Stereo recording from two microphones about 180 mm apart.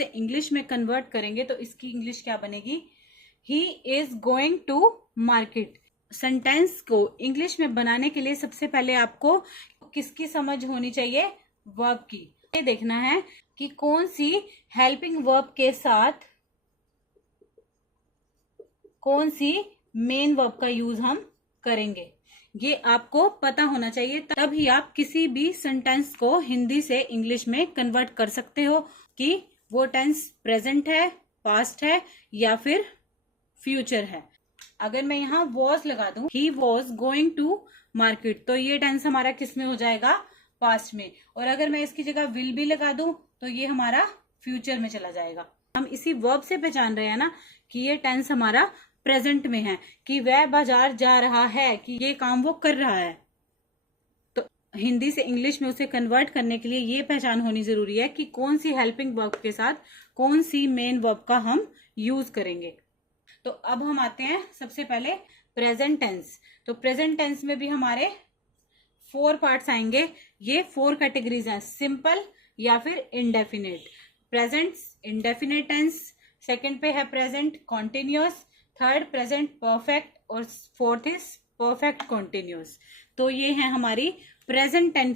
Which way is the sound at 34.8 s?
60° left (ahead or behind).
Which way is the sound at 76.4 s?
70° left (ahead or behind).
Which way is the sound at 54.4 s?
60° left (ahead or behind).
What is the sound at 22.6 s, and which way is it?
Speech, 65° left (ahead or behind).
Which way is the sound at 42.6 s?
55° left (ahead or behind).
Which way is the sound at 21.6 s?
55° left (ahead or behind).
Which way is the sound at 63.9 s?
60° left (ahead or behind).